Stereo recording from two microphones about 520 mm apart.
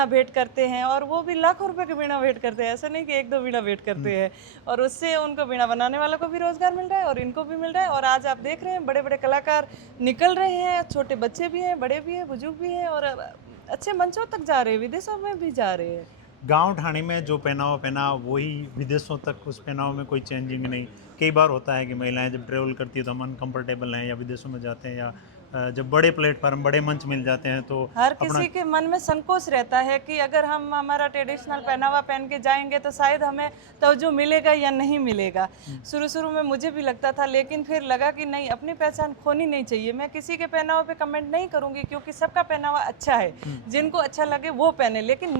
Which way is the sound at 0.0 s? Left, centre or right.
Right.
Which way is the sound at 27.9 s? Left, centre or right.
Right.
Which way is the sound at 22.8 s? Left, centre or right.
Left.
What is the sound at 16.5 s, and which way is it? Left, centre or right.
A man's voice, left.